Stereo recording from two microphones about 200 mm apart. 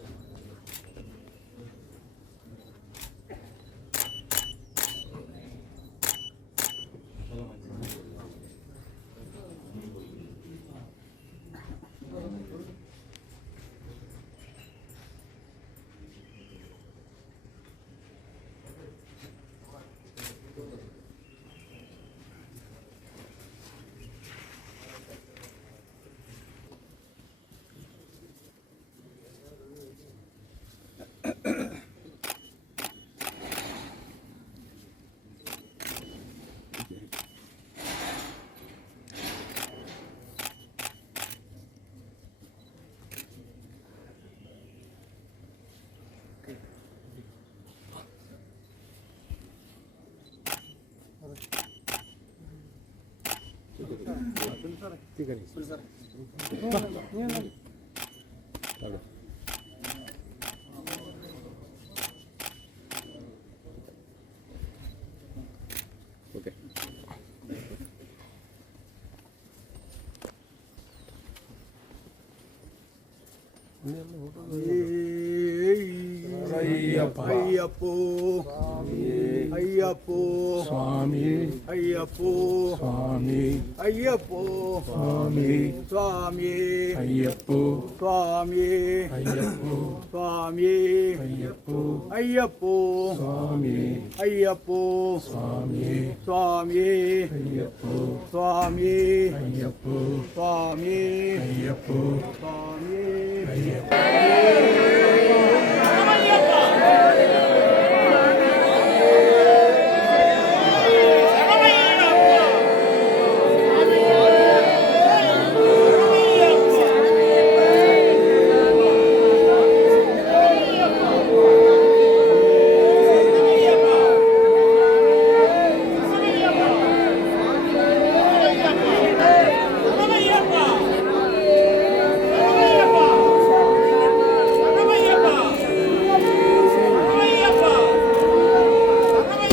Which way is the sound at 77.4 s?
15° right (ahead or behind).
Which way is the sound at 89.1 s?
10° left (ahead or behind).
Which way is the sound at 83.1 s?
Centre (ahead or behind).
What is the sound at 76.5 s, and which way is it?
Mantra, 10° left (ahead or behind).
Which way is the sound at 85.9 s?
20° right (ahead or behind).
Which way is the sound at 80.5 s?
Centre (ahead or behind).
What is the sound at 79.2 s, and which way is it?
Speech, 10° left (ahead or behind).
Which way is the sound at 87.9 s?
15° right (ahead or behind).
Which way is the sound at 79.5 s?
15° right (ahead or behind).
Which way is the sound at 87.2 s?
40° right (ahead or behind).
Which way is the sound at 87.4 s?
Centre (ahead or behind).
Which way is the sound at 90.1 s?
10° right (ahead or behind).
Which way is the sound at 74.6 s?
15° right (ahead or behind).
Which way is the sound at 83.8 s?
15° right (ahead or behind).